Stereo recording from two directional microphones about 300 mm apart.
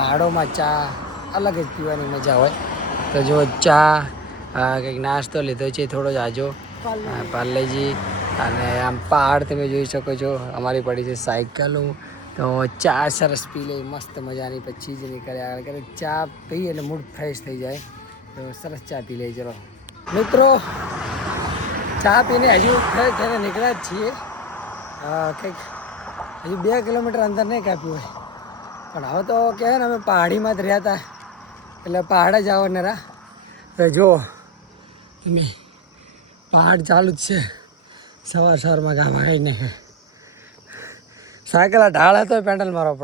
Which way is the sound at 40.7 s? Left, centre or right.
Centre.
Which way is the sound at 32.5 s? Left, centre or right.
Left.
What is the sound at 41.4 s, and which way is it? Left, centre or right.
A man's voice, centre.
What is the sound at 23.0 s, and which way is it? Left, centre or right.
Speech, centre.